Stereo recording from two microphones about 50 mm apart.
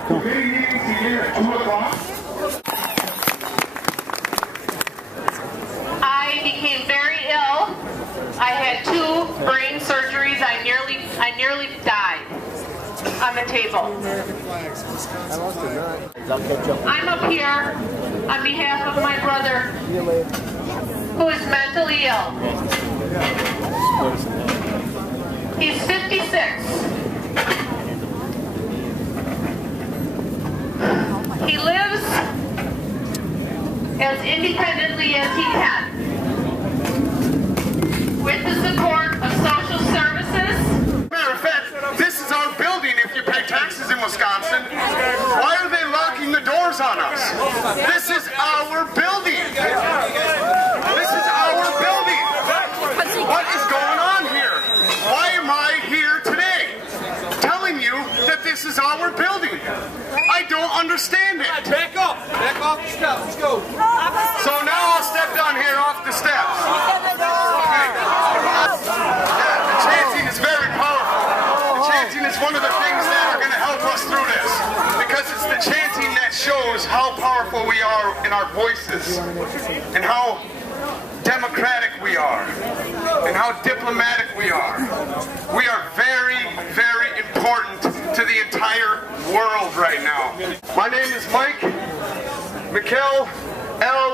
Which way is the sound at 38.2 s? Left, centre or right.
Centre.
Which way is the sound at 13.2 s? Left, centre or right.
Centre.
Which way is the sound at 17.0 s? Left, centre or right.
Centre.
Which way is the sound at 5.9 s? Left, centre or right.
Centre.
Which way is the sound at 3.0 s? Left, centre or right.
Left.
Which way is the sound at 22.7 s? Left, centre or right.
Centre.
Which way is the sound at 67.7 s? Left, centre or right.
Centre.